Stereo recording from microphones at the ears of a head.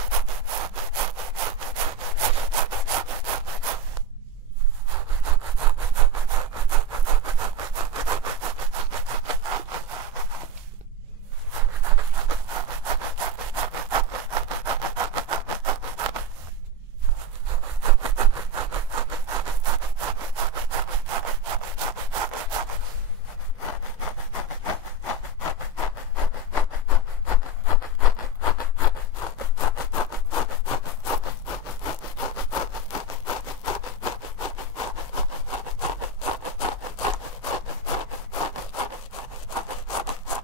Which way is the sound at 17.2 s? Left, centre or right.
Right.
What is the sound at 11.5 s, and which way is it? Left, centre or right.
Rub, right.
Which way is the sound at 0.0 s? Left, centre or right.
Right.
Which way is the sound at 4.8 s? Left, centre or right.
Right.